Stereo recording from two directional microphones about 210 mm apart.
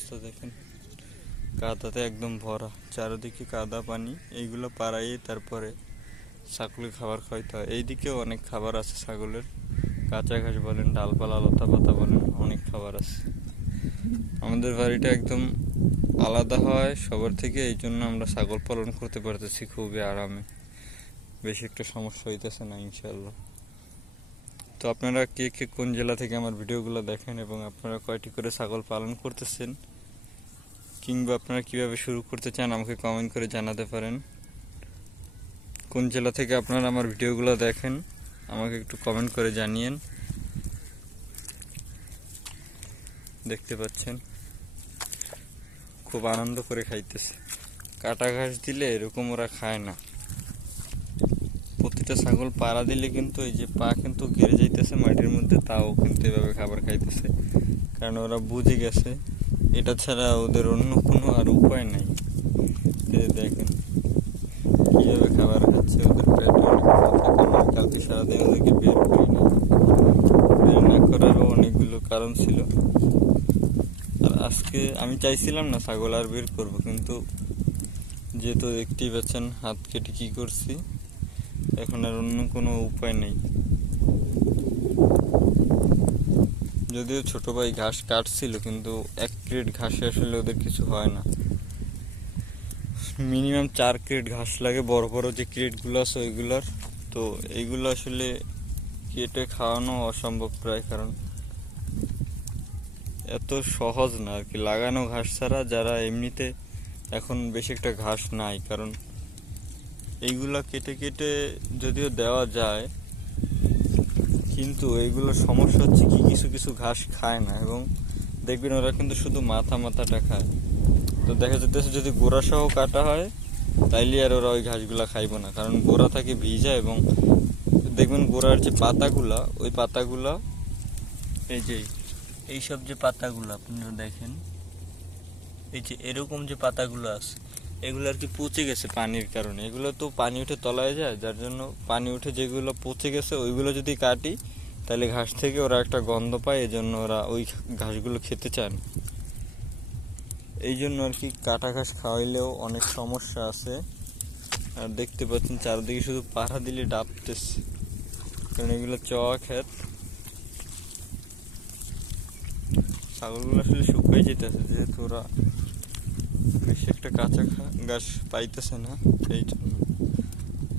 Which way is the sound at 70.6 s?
10° left (ahead or behind).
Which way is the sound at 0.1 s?
5° left (ahead or behind).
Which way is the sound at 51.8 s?
Centre (ahead or behind).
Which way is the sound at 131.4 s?
5° left (ahead or behind).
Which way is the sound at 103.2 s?
5° left (ahead or behind).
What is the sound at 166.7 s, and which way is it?
Speech, 10° left (ahead or behind).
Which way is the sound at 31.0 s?
Centre (ahead or behind).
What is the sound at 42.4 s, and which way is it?
Horse, centre (ahead or behind).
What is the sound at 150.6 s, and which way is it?
Speech, 10° left (ahead or behind).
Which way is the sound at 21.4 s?
10° left (ahead or behind).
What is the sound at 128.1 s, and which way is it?
Speech, 5° left (ahead or behind).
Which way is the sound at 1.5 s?
Centre (ahead or behind).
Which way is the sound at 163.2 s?
5° left (ahead or behind).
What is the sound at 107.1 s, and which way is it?
Speech, 10° left (ahead or behind).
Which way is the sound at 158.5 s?
15° left (ahead or behind).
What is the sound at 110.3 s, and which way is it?
Speech, centre (ahead or behind).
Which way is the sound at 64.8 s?
15° left (ahead or behind).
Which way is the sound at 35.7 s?
5° left (ahead or behind).